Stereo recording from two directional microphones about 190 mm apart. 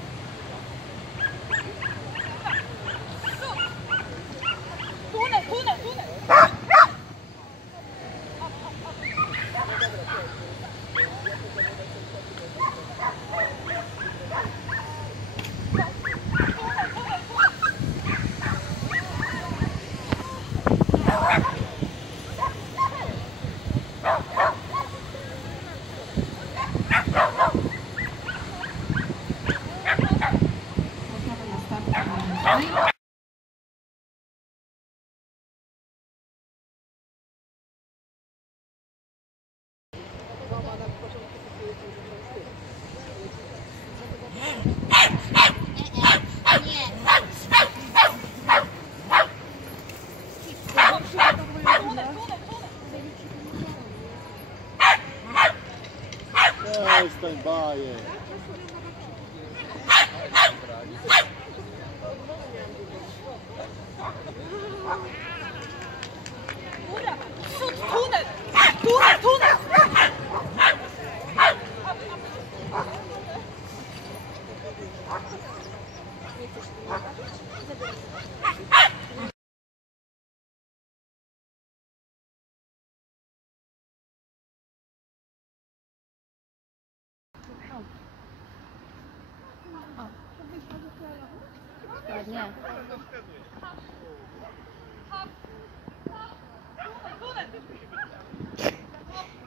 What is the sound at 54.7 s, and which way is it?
Bow-wow, centre (ahead or behind).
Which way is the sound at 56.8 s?
15° right (ahead or behind).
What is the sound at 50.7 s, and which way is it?
Bow-wow, centre (ahead or behind).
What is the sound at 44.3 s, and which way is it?
Dog, 30° right (ahead or behind).